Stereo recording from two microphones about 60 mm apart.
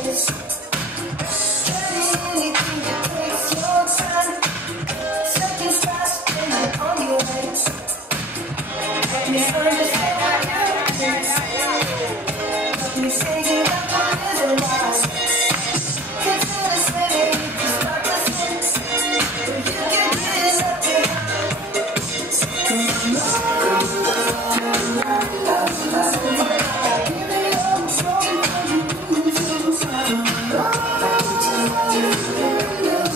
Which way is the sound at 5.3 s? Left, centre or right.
Right.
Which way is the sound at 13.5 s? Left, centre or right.
Right.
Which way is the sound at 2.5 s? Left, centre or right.
Right.